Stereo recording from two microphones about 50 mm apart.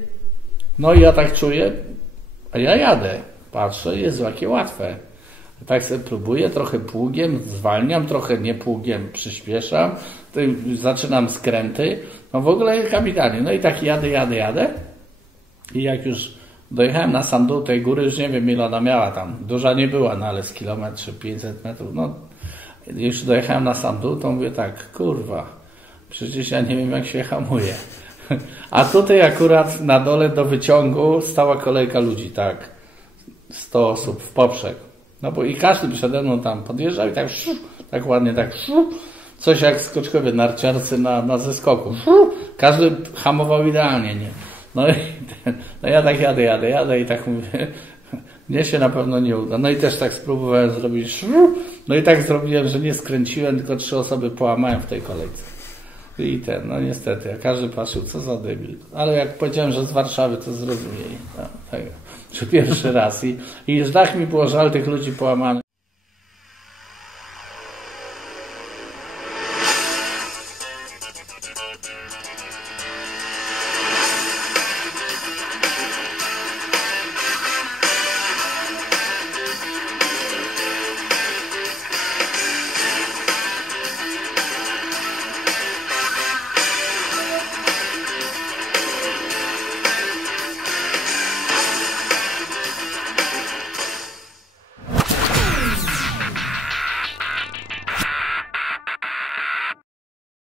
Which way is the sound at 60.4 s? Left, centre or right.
Right.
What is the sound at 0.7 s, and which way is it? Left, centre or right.
Speech, right.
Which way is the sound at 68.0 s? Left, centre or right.
Centre.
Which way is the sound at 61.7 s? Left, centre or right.
Right.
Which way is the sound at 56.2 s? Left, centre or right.
Right.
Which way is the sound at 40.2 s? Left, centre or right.
Right.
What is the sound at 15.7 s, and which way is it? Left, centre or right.
Speech, right.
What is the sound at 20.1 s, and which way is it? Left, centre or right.
Speech, right.